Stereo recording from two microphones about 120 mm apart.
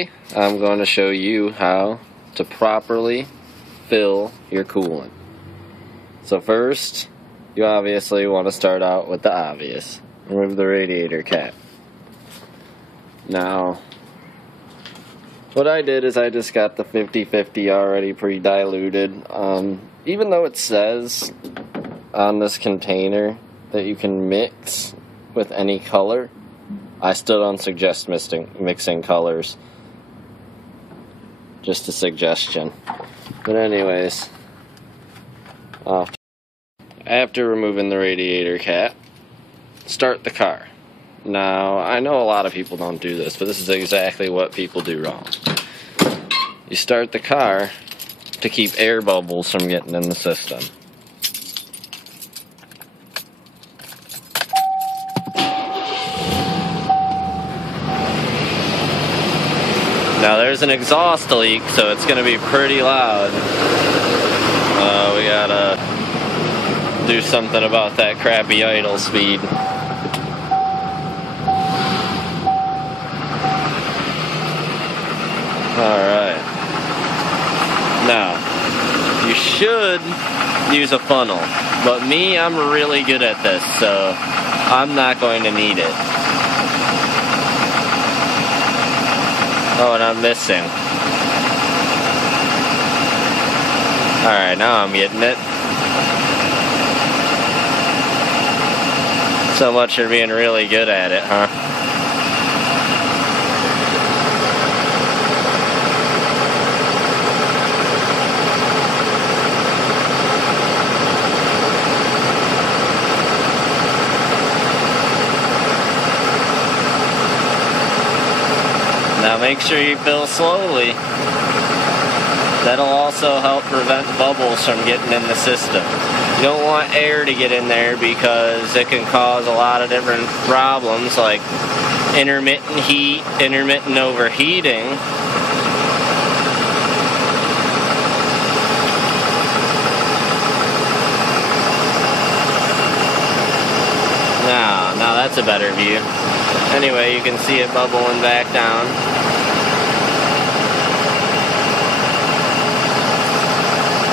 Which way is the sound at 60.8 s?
5° right (ahead or behind).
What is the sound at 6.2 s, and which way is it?
Speech, 25° right (ahead or behind).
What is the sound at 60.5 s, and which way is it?
Speech, 25° right (ahead or behind).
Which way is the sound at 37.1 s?
5° right (ahead or behind).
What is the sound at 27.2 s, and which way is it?
Speech, 30° right (ahead or behind).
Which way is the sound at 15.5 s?
45° right (ahead or behind).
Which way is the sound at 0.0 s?
5° left (ahead or behind).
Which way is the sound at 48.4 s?
5° right (ahead or behind).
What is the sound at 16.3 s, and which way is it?
Speech, 25° right (ahead or behind).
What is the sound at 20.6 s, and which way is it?
Speech, 25° right (ahead or behind).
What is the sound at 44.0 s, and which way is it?
Speech, centre (ahead or behind).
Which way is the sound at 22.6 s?
30° right (ahead or behind).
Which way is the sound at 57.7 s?
Centre (ahead or behind).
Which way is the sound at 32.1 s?
40° right (ahead or behind).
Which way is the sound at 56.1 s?
Centre (ahead or behind).